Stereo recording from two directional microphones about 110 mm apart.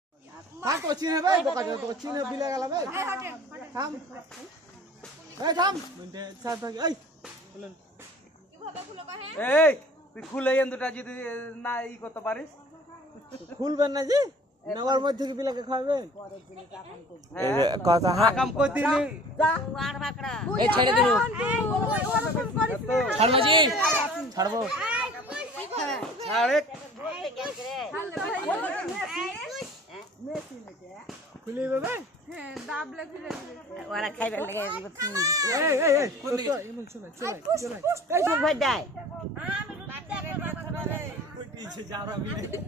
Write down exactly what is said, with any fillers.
থাম তো চিনে ভাই বোকা যা তো চিনে বিলে গেল ভাই থাম এই থাম মিনিটে চার থাক এই বলেন কিভাবে খুলে কহে এই তুই খুলে এন দুটা যদি না ই করতে পারিস খুলবেন না জি নগর মধ্যে কি বিলাকে খাবেন এই কথা হাকাম কই দিলি যা আর বাকড়া এই ছেড়ে দিলো ছাড় মাজি ছাড়বো ছাড়ে মেসি নাকি খুলে বাবা হ্যাঁ দাবলে খুলে ওরা খাইবে লাগে এই এই এই কোন দিকে এমন চলে চলে চলে এই ভাই দাই আমি বাচ্চা করে কইতিছে যারা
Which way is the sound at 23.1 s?
65° right (ahead or behind).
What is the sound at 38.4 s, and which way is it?
Speech, centre (ahead or behind).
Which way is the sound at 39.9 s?
15° right (ahead or behind).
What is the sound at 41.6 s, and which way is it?
A man's voice, 40° right (ahead or behind).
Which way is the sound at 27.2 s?
5° right (ahead or behind).